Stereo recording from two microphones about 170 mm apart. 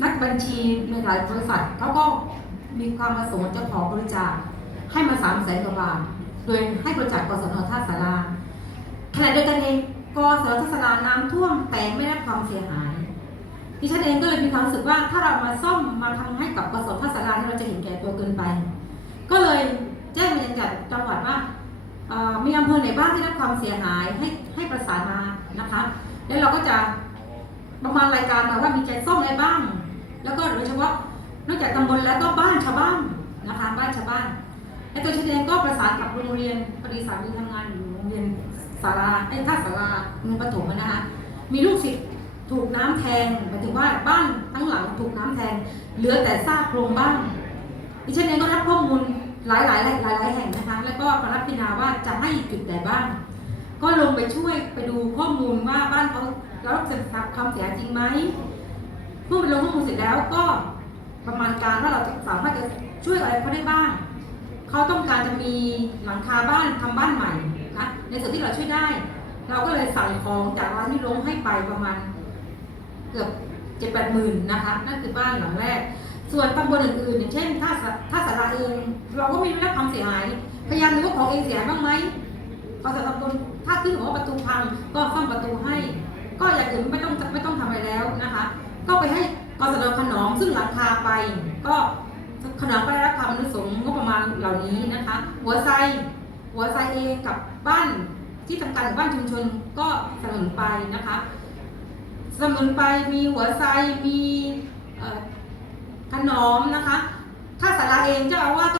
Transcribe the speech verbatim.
นักบัญชีในหลายบริษัทเขาก็มีความประสงค์จะขอบริจาคให้มาสามแสนกว่าบาทโดยให้บริจาคกสน.ท่าสาราขณะเดียวกันเองกสน.ท่าสาราน้ำท่วมแต่ไม่ได้ความเสียหายดิฉันเองก็เลยมีความรู้สึกว่าถ้าเรามาซ่อมมาทำให้กับกสน.ท่าสาราเราจะเห็นแก่ตัวเกินไปก็เลยแจ้งไปยังจังหวัดว่ามีอำเภอไหนบ้างที่ได้ความเสียหายให้ให้ประสานมานะคะแล้วเราก็จะประมาณรายการมาว่ามีใจซ่อมอะไรบ้างแล้วก็โดยเฉพาะนอกจากตำบลแล้วก็บ้านชาวบ้านนะคะบ้านชาวบ้านและตัวฉันเองก็ประสานกับโรงเรียนพอดีสามีทำงานอยู่โรงเรียนสาราไอ้ท่าสาราเมืองปฐมนะคะมีลูกศิษย์ถูกน้ำแทงหมายถึงว่าบ้านทั้งหลังถูกน้ำแทงเหลือแต่ซากโครงบ้านดิฉันเองก็รับข้อมูลหลายหลายหลายหลายหลายแห่งนะคะแล้วก็มารับพิจารณาว่าจะให้จุดไหนบ้างก็ลงไปช่วยไปดูข้อมูลว่าบ้านเขาแล้วจะทำความเสียหายจริงไหมเมื่อไปลงข้อมูลเสร็จแล้วก็ประมาณการว่าเราจะสามารถจะช่วยอะไรเขาได้บ้างเขาต้องการจะมีหลังคาบ้านทำบ้านใหม่นะในส่วนที่เราช่วยได้เราก็เลยสั่งของจากร้านที่ลงให้ไปประมาณเกือบเจ็ดแปดหมื่นนะคะนั่นคือบ้านหลังแรกส่วนตำบลอื่นๆอย่างเช่นท่าท่าสาราเองเราก็มีไม่ได้ความเสียหายพยายามดูว่าของเองเสียหายบ้างไหมพอสำหรับตำบลถ้าขึ้นบอกว่าประตูพังก็ซ่อมประตูให้ก็อย่างอื่นไม่ต้องไม่ต้องทำอะไรแล้วนะคะก็ไปให้กสน.ขนอมซึ่งหลังคาไปก็ขนอมไปรับความอนุสงฆ์งบประมาณเหล่านี้นะคะหัวไซหัวไซเองกับบ้านที่ทำการบ้านชุมชนก็สนับสนุนไปนะคะสนับสนุนไปมีหัวไซมีขนอมนะคะถ้าศาลาเองเจ้าอาวาส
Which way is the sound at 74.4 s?
25° left (ahead or behind).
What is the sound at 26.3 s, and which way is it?
A woman's voice, 25° left (ahead or behind).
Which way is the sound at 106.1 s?
25° left (ahead or behind).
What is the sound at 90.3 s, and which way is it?
A woman's voice, 25° left (ahead or behind).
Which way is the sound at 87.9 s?
20° left (ahead or behind).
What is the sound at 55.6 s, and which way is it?
A woman's voice, 25° left (ahead or behind).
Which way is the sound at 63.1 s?
25° left (ahead or behind).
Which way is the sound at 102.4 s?
25° left (ahead or behind).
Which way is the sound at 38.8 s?
25° left (ahead or behind).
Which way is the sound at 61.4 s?
25° left (ahead or behind).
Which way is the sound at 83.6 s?
25° left (ahead or behind).